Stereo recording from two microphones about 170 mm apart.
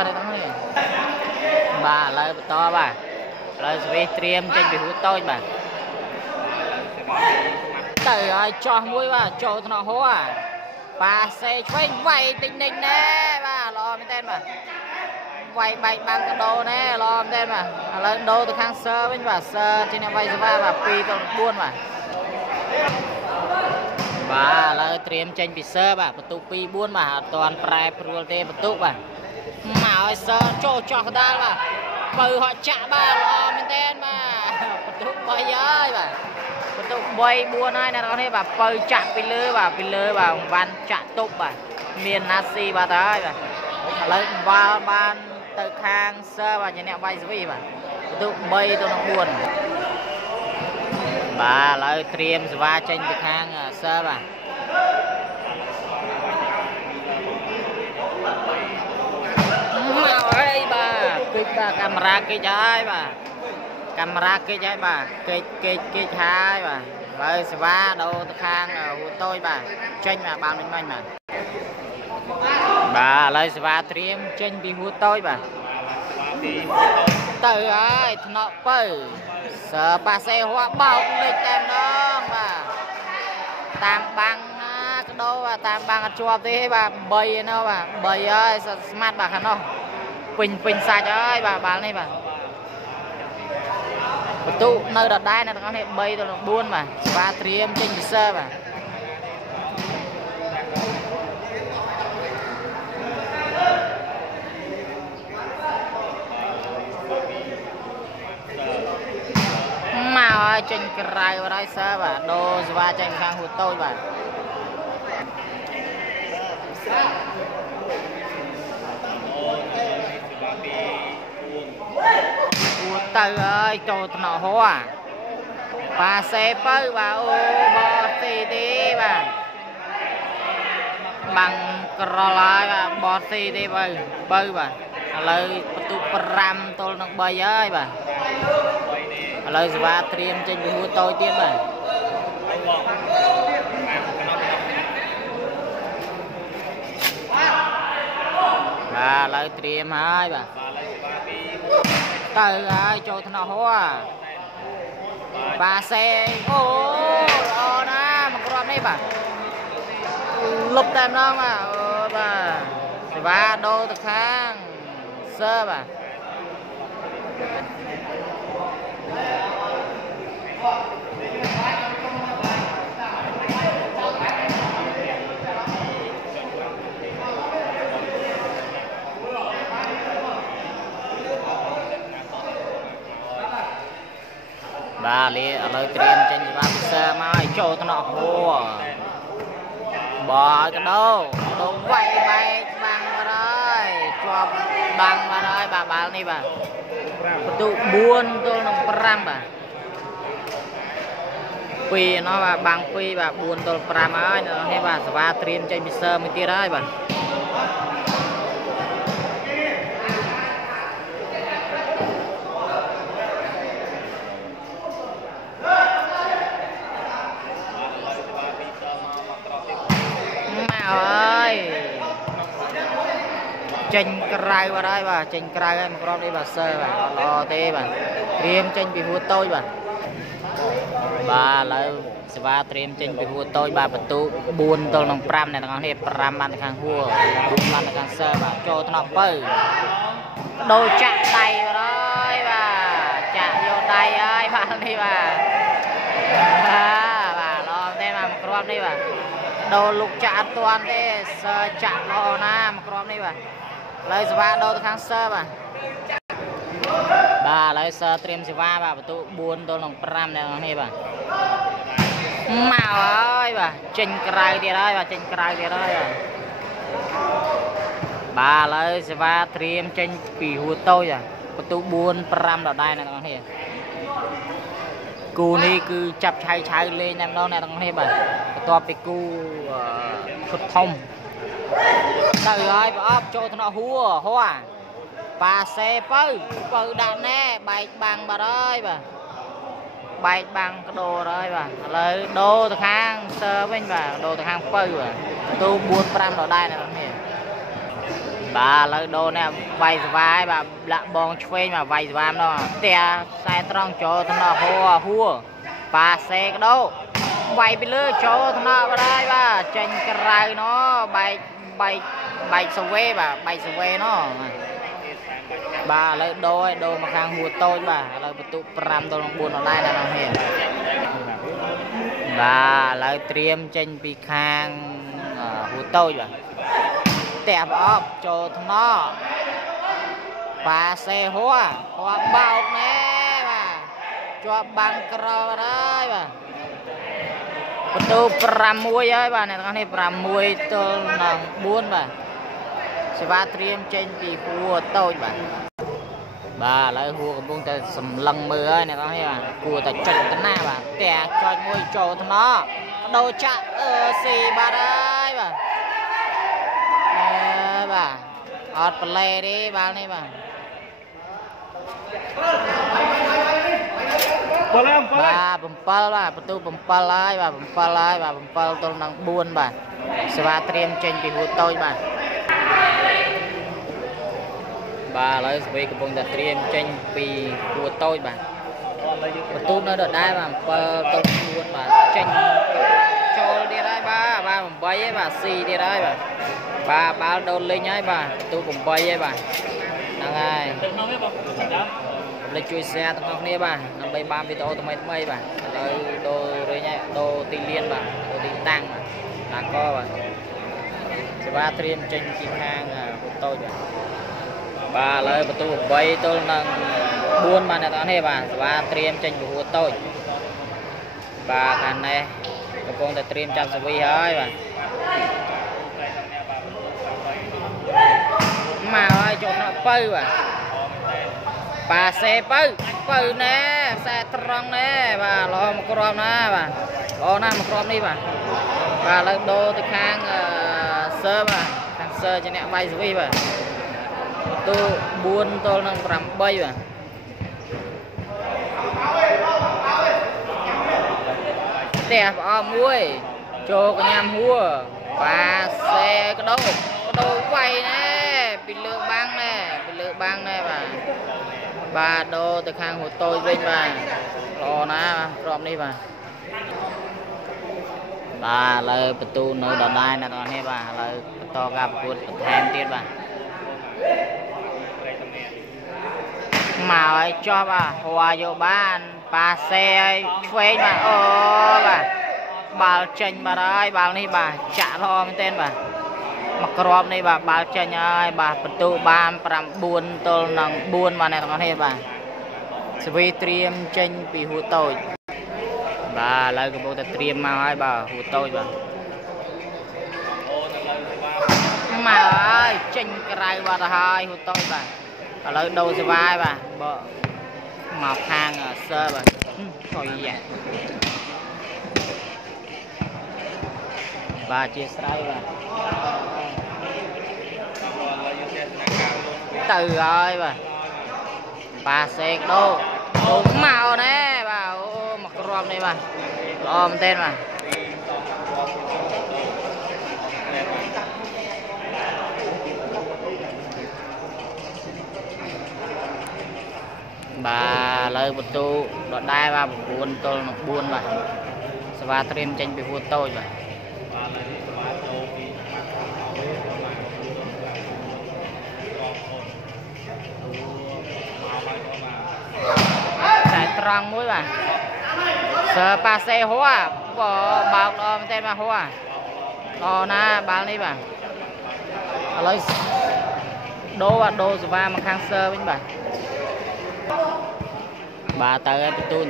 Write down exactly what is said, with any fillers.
bà lời to bà lời về stream trên bị hút tôi bà trời ơi cho mũi bà cho nó hố à bà xe quanh vay tình ninh nè bà lo mấy tên mà vay bạch bằng cái đồ nè lo mấy tên mà lên đồ từ khang sơ với bà sơ trên này vay số ba bà pi tôi buôn mà bà lời stream trên bị sơ bà bà tụ pi buôn mà toàn prai pruol tê bà tụ bà màu sơ cho cho ta bà bự họ chạm bà lo mấy tên mà bà tụ bây giờ bà tụ bay buôn ai nè nó thấy bà bơi chạm pin lơ bà pin lơ bà van chạm tụp bà miền nasi bà tới bà lấy ba ban từ khang sơ bà nhà nẹo bay gì bà tụ bay tôi nó buồn bà lấy stream và tranh từ khang sơ bà ơi bà kích bà camera kích trái bà camera kích trái bà kích kích kích hai bà rồi và đâu khang ở tôi bà tranh mà bao nhiêu anh mà bà lấy và stream tranh bị hút tôi bà từ ơi nó bự sợ bà xe hoa bao lịch tem đó bà tam băng cái đâu bà tam băng chua thế bà bầy nó bà bầy ơi smart bà khăn đâu bình bình sai ơi bà bà này bà tụ nơi đặt đai này có thể bay rồi buôn mà ba stream trên sơ mà màu trên cái vào đây sơ và đồ và trên khang hụt tôi bà trời ơi cho nó hố à bà xe bơi bà ô bò xì đi bà bằng cờ lại bà bò xì đi bơi bơi bà lời tụ pram tôi nó bơi ơi bà lời và stream trên bị hút tôi tiếp bà bà lời stream hai bà trời ơi cho nó hoa bà xe ô ô na mà con đây bà lục tem đó mà ờ, bà và đô thực khang sơ bà bà li lời stream trên ba xe mai cho nó hô bỏ cái đâu đâu quay bay băng vào đây cho băng vào đây bà bà này bà tụ buôn tôi nó pram bà quy nó là bằng quy bà buôn tôi pram ấy nó hay bà ba stream trên xe mới tia đấy bà ơi tranh cày vào đây bà tranh cày em con đi bà sơ bà lo tê bà stream tranh bị hút tôi bà bà lấy và stream tranh bị hút tôi bà bật tụ buôn tôi lòng pram này thằng này pram ban thằng hùa buôn ban thằng sơ bà cho nó bơi đôi chạm tay vào đây bà chạm vô tay ơi bà đi bà bà lo tê mà con đi bà đồ lục chạm toàn thế sơ chạm lo na mà con đi bà lấy và đồ khang sơ bà bà lấy sơ stream và bà tụ buôn tôi lòng pram này này bà màu ơi bà trình cày thì đây bà trình cày thì đây bà lấy và stream trên bị hút tôi à tụ buôn pram ở đây này con này cô này cứ chập chạy chạy lên em đâu này thằng này bà to bị cô phật thông trời ơi bà ấp cho nó hùa hoa bà xe bơ bơ đạn nè bạch bằng bà ơi bà bạch bằng cái đồ rồi bà lời đồ từ hàng sơ bên bà đồ từ hàng bơ bà tu buôn pram đồ đây này bà lời đồ nè vay vai bà lạng bong chơi mà vay vai nó tè xe tròn cho nó hùa hùa bà xe cái đâu vay bị lừa cho nó vào đây bà tranh cái rai nó bay bay bay sầu ve bà bay sầu ve nó bà lấy đôi đồ mà hàng hùa tôi bà lấy một tụ pram tôi buồn ở đây là nó hiền bà lấy triêm tranh bị hàng hùa tôi bà tẹp ốp cho nó bà xe hoa hoa bao nè bà cho bằng cờ đấy bà tu pram muối ơi bà này con này pram muối tôi là buôn bà sẽ ba triêm trên thì hùa tôi bà bà lấy hùa của buông ta sầm lăng mưa ơi này con này bà cua ta chặt cái na bà tè cho muối cho nó đầu chặt ở xì bà đấy bà bà ọt play đi bà này bà bà bấm pal bà tu bấm pal lại bà bấm pal lại bà bấm pal tôi đang buôn bà sẽ ba triêm trên bị hụt tôi bà bà lấy về cái bông triêm trên bị hụt tôi bà tu nó được đai bà pal tôi buôn bà trên cho đi đây bà bà bấm bay bà xì đi đây bà bà bà đâu lên nhái bà tu bấm bay bà đang ai lấy chui xe tao không nè bà năm bay ba video tụi mày tụi mày bà rồi đồ rồi nhá đồ tiền liên bà đồ tiền tăng mà là co bà sẽ ba triêm trên kim hàng của tôi bà lấy bà tu bay tôi đang buôn mà này tao nè bà ba triêm trên của tôi bà thằng này cái con ta triêm trăm sợi hơi bà mà ơi chỗ nó pơi bà bà xe bơ bơ nè xe tròn nè bà lo một con nè bà lo nè một con đi bà bà lấy đồ từ khang sơ bà khang sơ cho nè bay rồi bà tôi buôn tôi đang làm bay bà đẹp ở muối cho cái nhám hua bà xe cái đâu cái đâu quay nè bị lừa băng nè bị lừa băng nè bà bà đồ từ hàng của tôi bên bà lo ná rộm đi bà bà lời bà tu nơi đợt đai nè toàn hết bà lời to gặp cuộc thèm tiết bà mà ấy cho bà hòa vô bán bà xe thuê mà ô bà bà trình bà ơi bà đi bà trả lo cái tên bà mặc rộm đi bà bà trình ơi bà bà tu ba pram buôn tôi nâng buôn mà này còn hết bà sẽ vi triêm trên bị hụt tôi bà lấy cái bộ ta triêm mau ai bà hụt tôi bà mà ơi trình cái bà ta hai hụt tôi bà bà lấy đâu sẽ vai bà bộ mọc hàng ở sơ bà thôi vậy bà chia sẻ bà từ rồi bà bà xe đô đúng màu nè bà ô mặc rộm đi bà ôm tên mà bà lời một tu đoạn đai bà buôn tôi nó buôn bà và triêm tranh bị buôn tôi bà trăng muối bà sờ pa xe hoa bỏ bạc đó tên mà hoa đó na bán đi bà lấy đô và đô và mà khang sơ với bà bà tới tu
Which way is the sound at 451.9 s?
5° right (ahead or behind).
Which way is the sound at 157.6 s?
10° right (ahead or behind).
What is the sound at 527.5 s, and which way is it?
Speech, 5° right (ahead or behind).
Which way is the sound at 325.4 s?
15° right (ahead or behind).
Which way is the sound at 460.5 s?
10° left (ahead or behind).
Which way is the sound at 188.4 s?
10° right (ahead or behind).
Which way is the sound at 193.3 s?
15° right (ahead or behind).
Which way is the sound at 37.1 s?
5° left (ahead or behind).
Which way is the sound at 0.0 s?
20° right (ahead or behind).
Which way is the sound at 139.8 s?
15° right (ahead or behind).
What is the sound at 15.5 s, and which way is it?
A woman's voice, 20° right (ahead or behind).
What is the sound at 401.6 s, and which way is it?
Speech, 10° right (ahead or behind).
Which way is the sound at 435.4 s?
10° right (ahead or behind).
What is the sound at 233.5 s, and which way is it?
Speech, 20° right (ahead or behind).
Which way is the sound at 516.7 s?
5° right (ahead or behind).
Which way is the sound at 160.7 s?
15° right (ahead or behind).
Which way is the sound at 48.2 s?
15° right (ahead or behind).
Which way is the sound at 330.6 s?
25° right (ahead or behind).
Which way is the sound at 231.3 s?
20° right (ahead or behind).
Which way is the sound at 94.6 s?
20° right (ahead or behind).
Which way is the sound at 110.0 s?
5° right (ahead or behind).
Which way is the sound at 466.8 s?
10° left (ahead or behind).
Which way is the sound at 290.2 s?
5° right (ahead or behind).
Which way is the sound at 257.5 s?
30° right (ahead or behind).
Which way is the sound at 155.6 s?
20° right (ahead or behind).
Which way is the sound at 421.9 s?
5° left (ahead or behind).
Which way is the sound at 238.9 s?
25° right (ahead or behind).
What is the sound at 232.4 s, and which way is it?
Speech, 30° right (ahead or behind).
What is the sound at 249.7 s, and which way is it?
Speech, 10° right (ahead or behind).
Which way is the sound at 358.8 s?
25° right (ahead or behind).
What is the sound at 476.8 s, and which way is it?
Speech, centre (ahead or behind).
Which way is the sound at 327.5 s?
25° right (ahead or behind).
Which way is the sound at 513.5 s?
10° right (ahead or behind).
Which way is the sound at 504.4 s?
Centre (ahead or behind).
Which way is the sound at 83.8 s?
10° right (ahead or behind).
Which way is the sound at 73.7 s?
15° right (ahead or behind).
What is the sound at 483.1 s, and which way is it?
Speech, 15° right (ahead or behind).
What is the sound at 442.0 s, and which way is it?
Speech, centre (ahead or behind).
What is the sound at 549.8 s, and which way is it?
Speech, centre (ahead or behind).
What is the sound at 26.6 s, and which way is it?
Speech, 25° right (ahead or behind).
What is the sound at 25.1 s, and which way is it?
Music, 45° right (ahead or behind).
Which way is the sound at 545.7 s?
5° left (ahead or behind).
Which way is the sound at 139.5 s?
10° right (ahead or behind).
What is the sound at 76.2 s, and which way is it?
Speech, 55° left (ahead or behind).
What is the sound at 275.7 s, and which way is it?
Speech, 10° right (ahead or behind).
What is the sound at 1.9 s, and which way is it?
Speech, 20° right (ahead or behind).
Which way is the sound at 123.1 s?
5° right (ahead or behind).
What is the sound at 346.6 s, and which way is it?
Speech, 30° right (ahead or behind).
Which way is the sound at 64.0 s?
10° right (ahead or behind).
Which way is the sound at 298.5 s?
5° left (ahead or behind).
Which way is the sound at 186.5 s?
15° right (ahead or behind).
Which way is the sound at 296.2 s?
20° right (ahead or behind).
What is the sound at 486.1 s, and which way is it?
Speech, centre (ahead or behind).